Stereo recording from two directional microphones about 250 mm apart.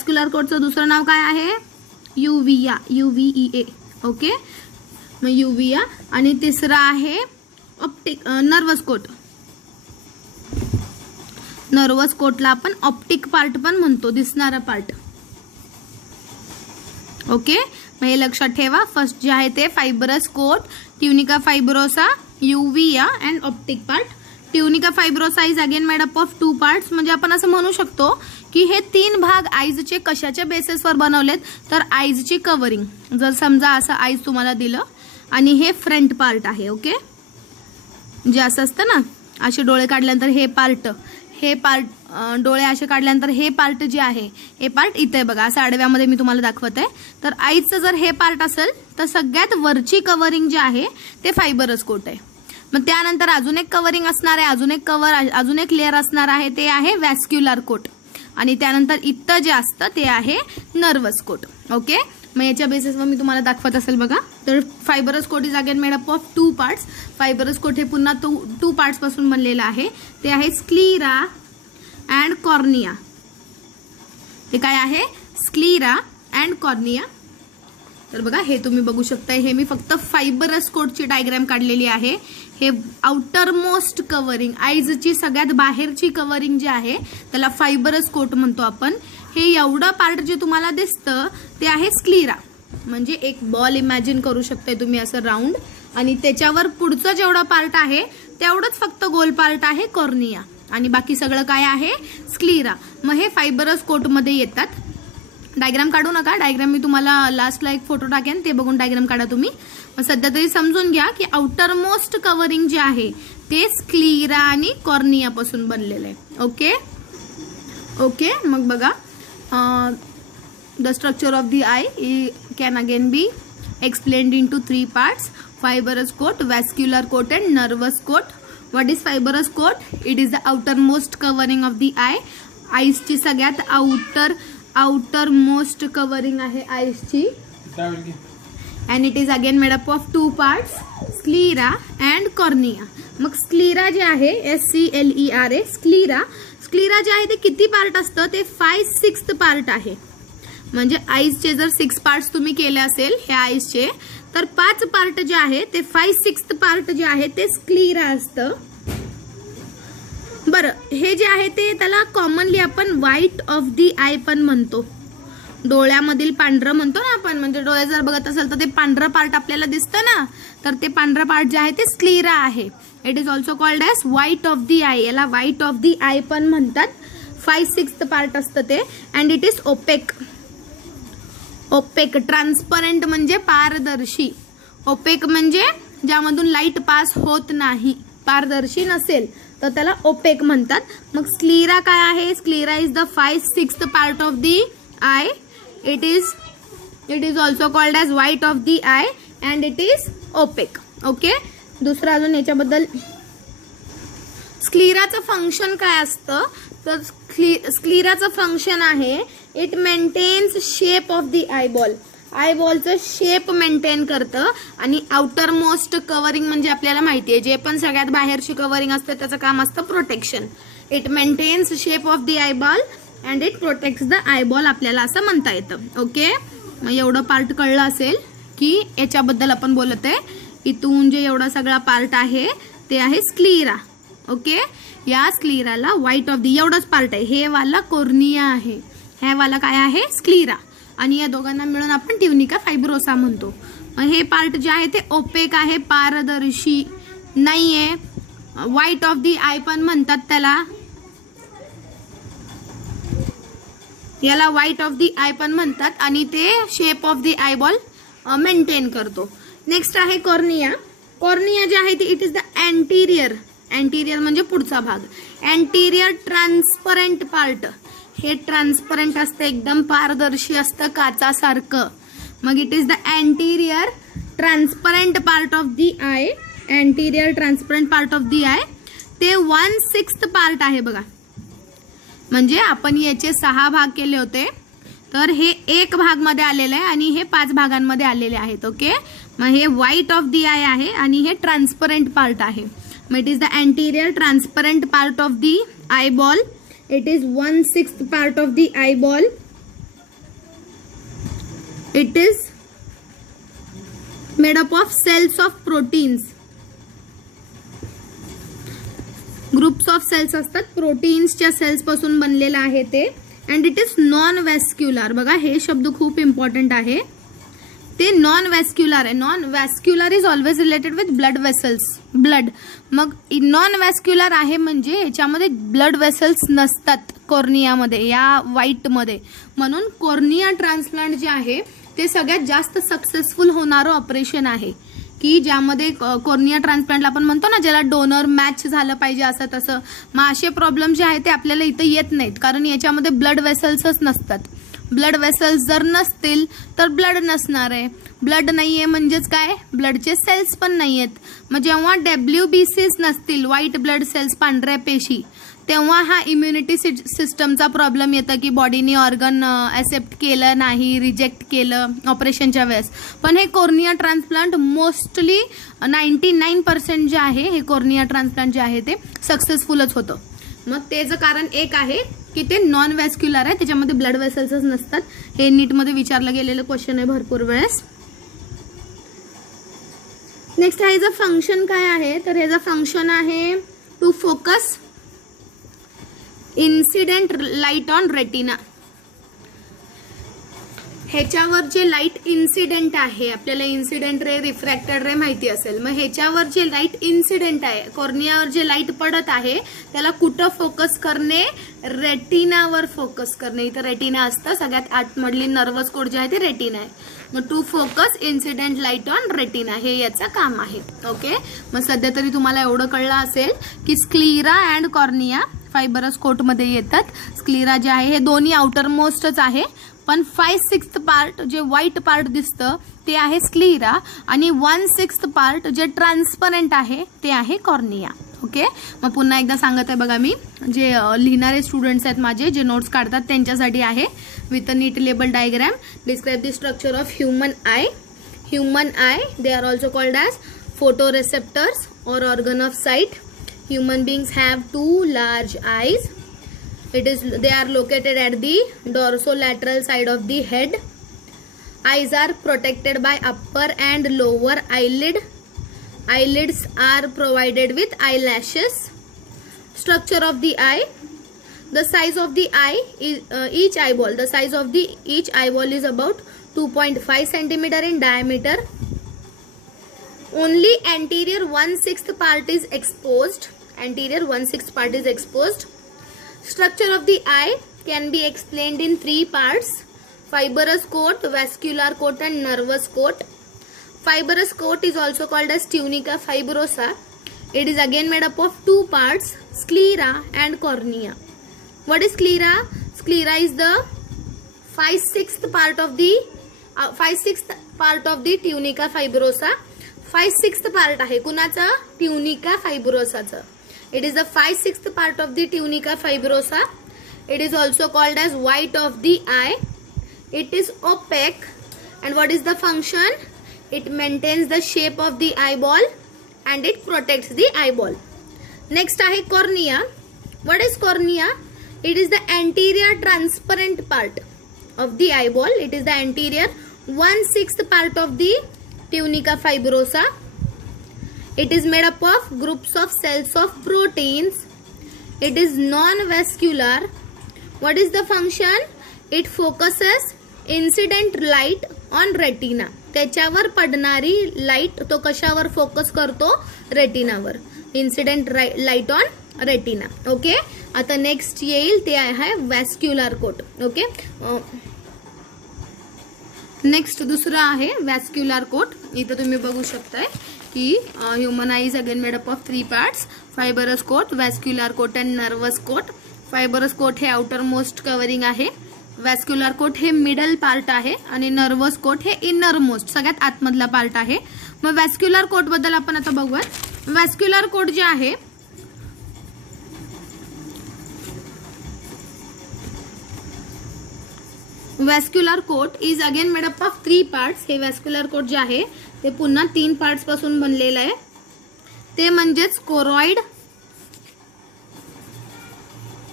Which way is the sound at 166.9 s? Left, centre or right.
Left.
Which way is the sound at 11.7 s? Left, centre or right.
Left.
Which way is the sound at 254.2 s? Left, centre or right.
Left.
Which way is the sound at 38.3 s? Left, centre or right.
Left.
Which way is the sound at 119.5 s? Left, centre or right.
Left.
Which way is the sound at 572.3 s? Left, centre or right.
Left.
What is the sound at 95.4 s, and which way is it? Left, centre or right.
A woman's voice, left.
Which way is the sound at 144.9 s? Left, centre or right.
Left.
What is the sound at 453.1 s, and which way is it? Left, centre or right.
A woman's voice, left.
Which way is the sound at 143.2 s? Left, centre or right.
Left.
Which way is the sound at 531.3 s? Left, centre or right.
Left.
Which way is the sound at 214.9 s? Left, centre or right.
Left.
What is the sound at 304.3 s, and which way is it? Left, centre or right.
A woman's voice, left.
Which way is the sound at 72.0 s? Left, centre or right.
Left.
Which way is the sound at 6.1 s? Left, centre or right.
Left.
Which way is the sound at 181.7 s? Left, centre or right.
Left.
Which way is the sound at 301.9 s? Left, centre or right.
Left.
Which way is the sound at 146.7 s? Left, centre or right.
Left.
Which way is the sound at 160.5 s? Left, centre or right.
Left.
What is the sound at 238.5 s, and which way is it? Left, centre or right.
A woman's voice, left.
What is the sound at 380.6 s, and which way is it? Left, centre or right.
Speech, left.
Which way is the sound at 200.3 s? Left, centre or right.
Left.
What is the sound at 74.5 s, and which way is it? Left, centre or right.
A woman's voice, left.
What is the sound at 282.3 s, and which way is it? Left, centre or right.
A woman's voice, left.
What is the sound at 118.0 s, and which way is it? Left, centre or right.
A woman's voice, left.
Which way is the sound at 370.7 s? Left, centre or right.
Left.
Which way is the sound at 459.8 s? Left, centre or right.
Left.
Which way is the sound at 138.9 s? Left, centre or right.
Left.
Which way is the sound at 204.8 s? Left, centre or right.
Left.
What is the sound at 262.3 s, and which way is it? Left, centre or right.
A woman's voice, left.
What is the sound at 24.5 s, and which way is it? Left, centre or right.
A woman's voice, left.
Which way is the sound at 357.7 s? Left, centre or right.
Left.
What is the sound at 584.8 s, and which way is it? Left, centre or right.
A woman's voice, left.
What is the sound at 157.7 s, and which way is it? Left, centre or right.
A woman's voice, left.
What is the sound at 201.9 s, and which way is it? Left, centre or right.
Child singing, left.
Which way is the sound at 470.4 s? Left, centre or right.
Left.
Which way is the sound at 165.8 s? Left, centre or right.
Left.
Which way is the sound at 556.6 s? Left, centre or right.
Left.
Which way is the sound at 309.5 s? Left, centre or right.
Left.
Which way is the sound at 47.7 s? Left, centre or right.
Left.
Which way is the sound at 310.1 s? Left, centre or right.
Left.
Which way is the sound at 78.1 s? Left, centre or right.
Left.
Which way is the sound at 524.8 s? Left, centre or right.
Left.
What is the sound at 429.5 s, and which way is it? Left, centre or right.
A woman's voice, left.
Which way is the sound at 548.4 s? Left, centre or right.
Left.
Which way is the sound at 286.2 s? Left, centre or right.
Left.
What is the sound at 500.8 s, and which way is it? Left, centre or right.
A woman's voice, left.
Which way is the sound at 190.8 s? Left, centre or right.
Left.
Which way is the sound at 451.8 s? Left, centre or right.
Left.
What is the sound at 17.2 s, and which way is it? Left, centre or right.
A woman's voice, left.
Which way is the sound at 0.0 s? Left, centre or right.
Left.